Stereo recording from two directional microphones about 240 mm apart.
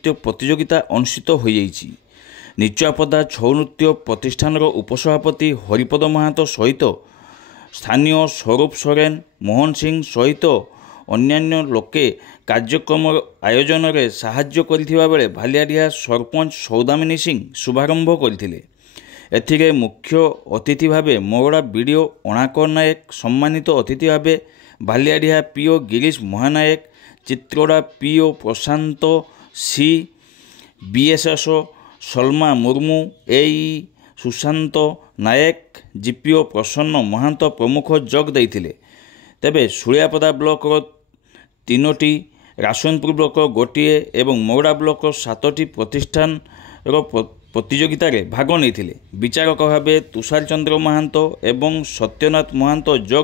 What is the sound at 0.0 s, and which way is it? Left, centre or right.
Speech, left.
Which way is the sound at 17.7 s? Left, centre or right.
Left.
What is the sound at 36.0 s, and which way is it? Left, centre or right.
Speech, left.